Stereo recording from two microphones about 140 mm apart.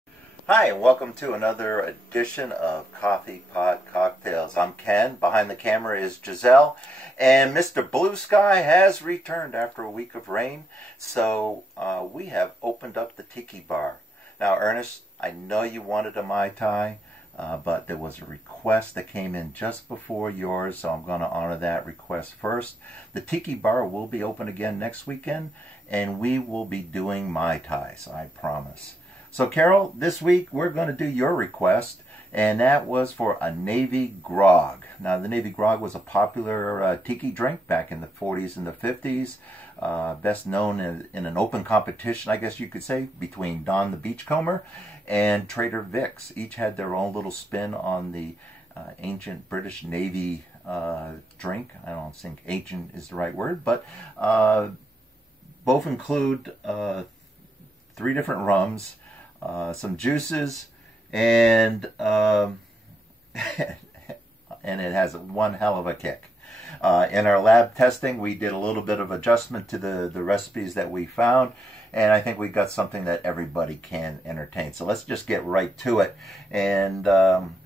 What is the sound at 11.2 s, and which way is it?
Speech, 20° left (ahead or behind).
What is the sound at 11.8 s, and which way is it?
Speech, 5° left (ahead or behind).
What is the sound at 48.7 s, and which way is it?
Speech, 10° left (ahead or behind).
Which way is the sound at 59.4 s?
Centre (ahead or behind).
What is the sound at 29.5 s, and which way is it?
Speech, 5° left (ahead or behind).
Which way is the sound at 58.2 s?
5° left (ahead or behind).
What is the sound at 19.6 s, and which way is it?
Speech, 10° left (ahead or behind).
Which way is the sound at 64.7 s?
Centre (ahead or behind).